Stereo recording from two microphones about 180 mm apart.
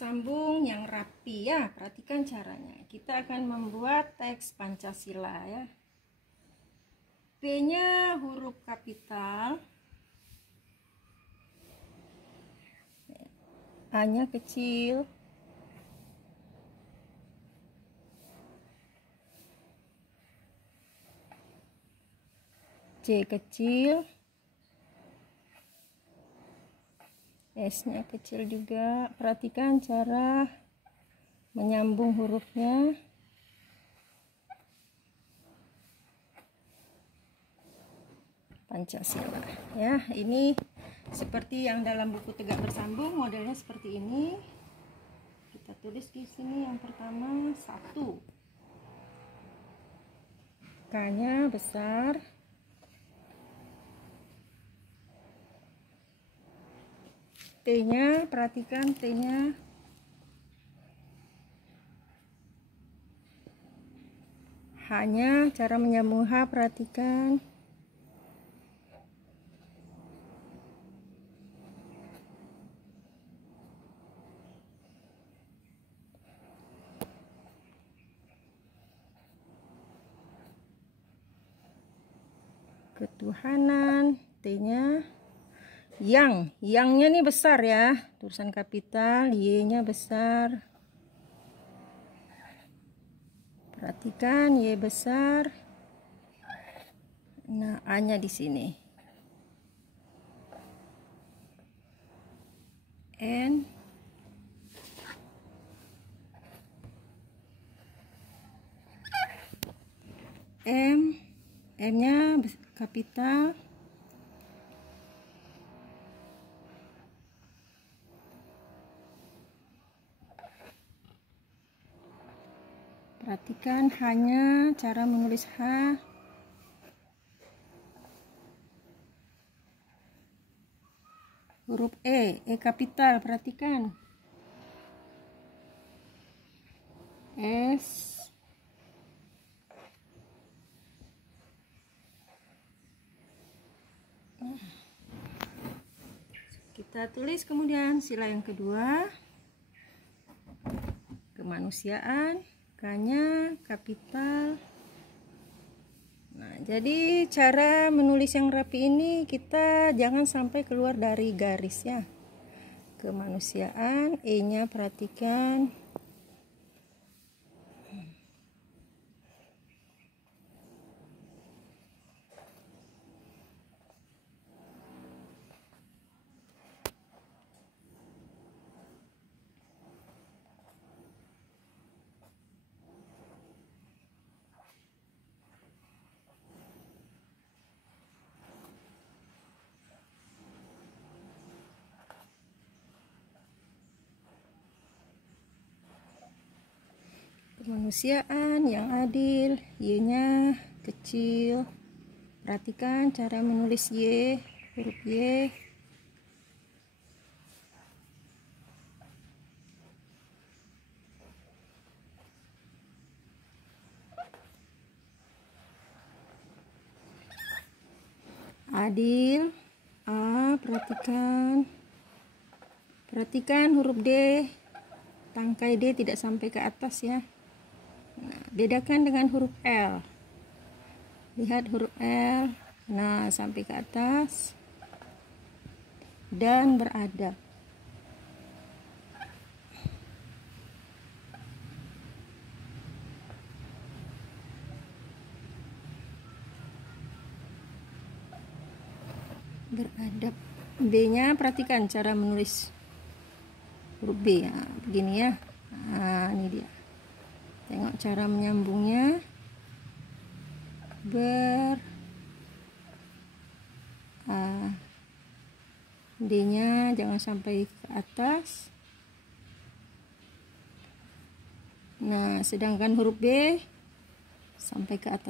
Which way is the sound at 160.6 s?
50° left (ahead or behind).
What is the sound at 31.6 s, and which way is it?
A woman's voice, 50° left (ahead or behind).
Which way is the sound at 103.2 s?
70° left (ahead or behind).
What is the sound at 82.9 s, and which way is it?
A woman's voice, 70° left (ahead or behind).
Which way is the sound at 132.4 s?
65° left (ahead or behind).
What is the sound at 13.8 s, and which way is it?
Speech, 65° left (ahead or behind).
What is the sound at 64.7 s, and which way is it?
Speech, 65° left (ahead or behind).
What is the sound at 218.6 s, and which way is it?
A woman's voice, 45° left (ahead or behind).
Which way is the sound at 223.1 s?
40° left (ahead or behind).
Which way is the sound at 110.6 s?
60° left (ahead or behind).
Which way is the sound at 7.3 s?
30° left (ahead or behind).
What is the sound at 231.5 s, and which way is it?
A woman's voice, 45° left (ahead or behind).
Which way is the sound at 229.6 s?
45° left (ahead or behind).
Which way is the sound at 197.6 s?
55° left (ahead or behind).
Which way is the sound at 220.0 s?
40° left (ahead or behind).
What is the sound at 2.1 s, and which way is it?
A woman's voice, 30° left (ahead or behind).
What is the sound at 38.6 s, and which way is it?
A woman's voice, 55° left (ahead or behind).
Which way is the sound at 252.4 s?
45° left (ahead or behind).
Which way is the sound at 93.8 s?
65° left (ahead or behind).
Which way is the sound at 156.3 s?
60° left (ahead or behind).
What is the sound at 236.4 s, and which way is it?
A woman's voice, 40° left (ahead or behind).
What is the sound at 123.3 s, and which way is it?
Speech, 60° left (ahead or behind).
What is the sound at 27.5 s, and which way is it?
A woman's voice, 55° left (ahead or behind).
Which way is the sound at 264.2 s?
45° left (ahead or behind).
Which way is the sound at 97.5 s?
65° left (ahead or behind).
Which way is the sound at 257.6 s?
40° left (ahead or behind).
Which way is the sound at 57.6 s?
65° left (ahead or behind).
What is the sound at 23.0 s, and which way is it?
Speech, 60° left (ahead or behind).